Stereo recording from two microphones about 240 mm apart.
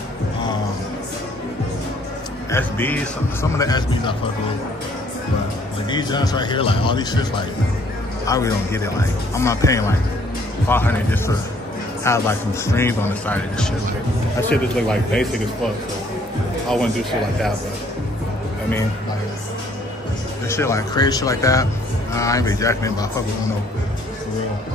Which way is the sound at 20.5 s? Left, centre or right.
Centre.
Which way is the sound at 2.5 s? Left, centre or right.
Centre.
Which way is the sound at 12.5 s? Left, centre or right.
Centre.